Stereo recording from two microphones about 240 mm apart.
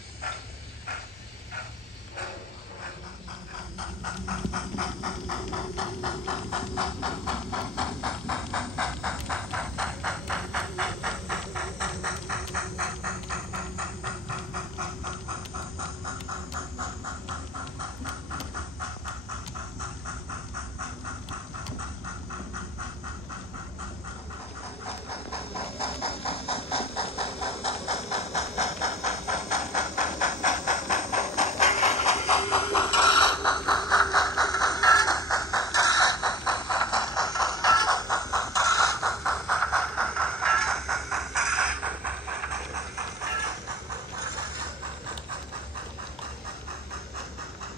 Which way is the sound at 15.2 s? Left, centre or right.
Centre.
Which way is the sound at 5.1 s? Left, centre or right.
Centre.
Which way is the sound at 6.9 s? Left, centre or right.
Centre.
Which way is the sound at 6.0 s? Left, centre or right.
Left.